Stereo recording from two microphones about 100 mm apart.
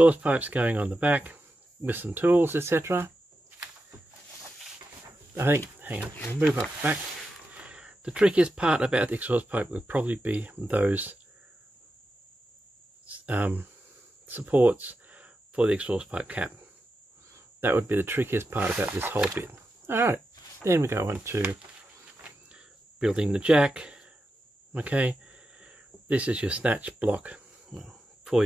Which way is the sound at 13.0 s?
15° right (ahead or behind).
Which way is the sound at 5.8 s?
15° right (ahead or behind).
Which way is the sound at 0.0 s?
15° right (ahead or behind).